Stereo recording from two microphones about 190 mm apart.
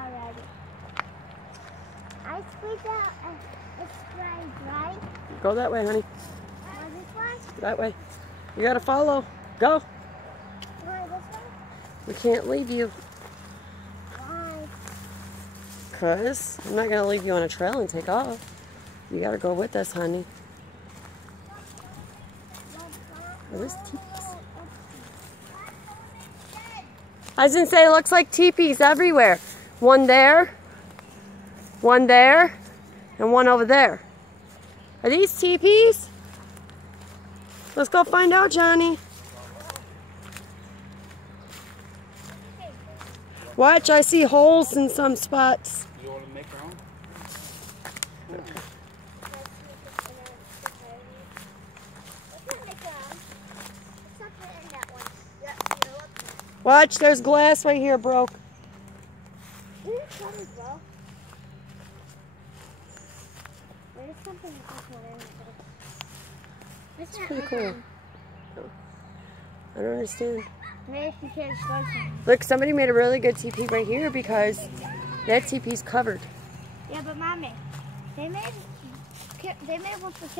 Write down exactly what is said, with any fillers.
already. I squeezed out a, a Sprite, right? Go that way, honey. Go this way? That way. You gotta follow. Go. Why, this way? We can't leave you. Why? Because I'm not gonna leave you on a trail and take off. You gotta go with us, honey. Where's teepees? I was gonna say, it looks like teepees everywhere. One there, one there, and one over there. Are these teepees? Let's go find out, Johnny. Watch, I see holes in some spots. You want to make your own? Okay. Watch, there's glass right here broke. There's something broke. There's something That's pretty cool. I don't understand. Look, somebody made a really good teepee right here because that teepee's covered. Yeah, but Mommy, they made they made one for kids.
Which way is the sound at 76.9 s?
30° right (ahead or behind).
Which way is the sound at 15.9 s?
20° left (ahead or behind).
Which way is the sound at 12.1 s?
25° left (ahead or behind).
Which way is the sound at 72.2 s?
15° right (ahead or behind).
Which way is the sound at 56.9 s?
25° left (ahead or behind).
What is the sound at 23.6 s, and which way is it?
Speech, 25° left (ahead or behind).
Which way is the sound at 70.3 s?
55° right (ahead or behind).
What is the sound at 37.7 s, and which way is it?
Speech, 20° left (ahead or behind).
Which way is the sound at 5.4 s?
20° left (ahead or behind).